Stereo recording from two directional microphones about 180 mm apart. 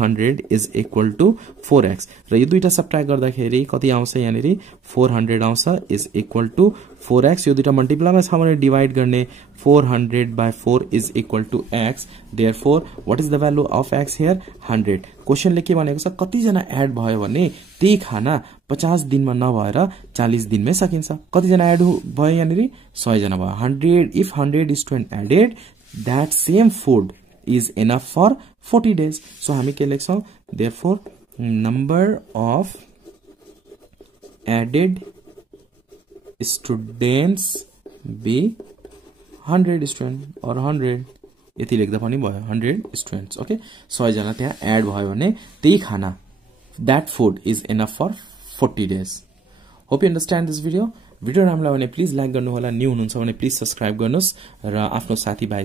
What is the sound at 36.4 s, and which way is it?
Speech, 30° right (ahead or behind).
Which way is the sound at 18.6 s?
30° right (ahead or behind).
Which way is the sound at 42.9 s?
30° right (ahead or behind).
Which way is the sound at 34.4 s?
35° right (ahead or behind).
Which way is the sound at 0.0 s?
45° right (ahead or behind).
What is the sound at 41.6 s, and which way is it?
Speech, 40° right (ahead or behind).